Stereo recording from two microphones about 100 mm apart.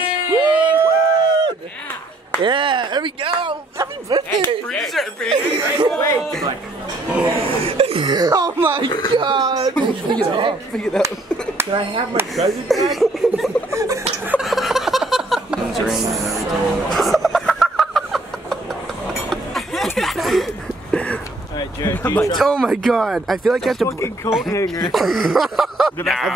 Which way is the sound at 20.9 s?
10° left (ahead or behind).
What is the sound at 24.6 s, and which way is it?
Speech, 45° left (ahead or behind).